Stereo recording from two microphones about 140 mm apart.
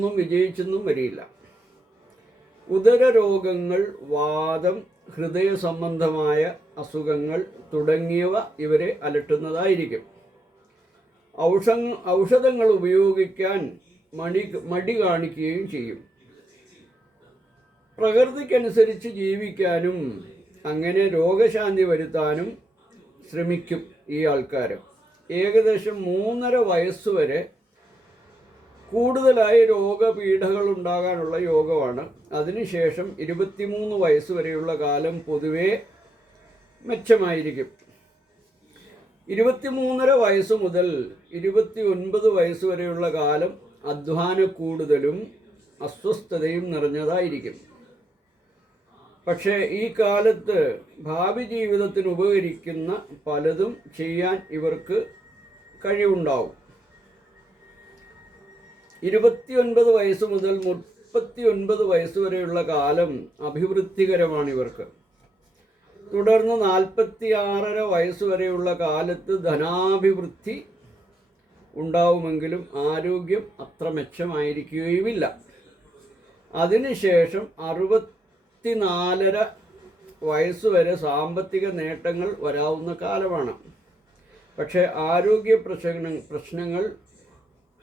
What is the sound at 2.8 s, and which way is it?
Speech, 15° right (ahead or behind).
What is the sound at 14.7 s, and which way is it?
Speech, 15° right (ahead or behind).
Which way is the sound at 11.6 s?
15° right (ahead or behind).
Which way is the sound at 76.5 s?
10° right (ahead or behind).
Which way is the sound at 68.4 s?
15° right (ahead or behind).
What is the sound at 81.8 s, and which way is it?
Speech, 10° right (ahead or behind).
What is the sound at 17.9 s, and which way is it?
Speech, 15° right (ahead or behind).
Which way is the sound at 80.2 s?
15° right (ahead or behind).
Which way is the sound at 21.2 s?
15° right (ahead or behind).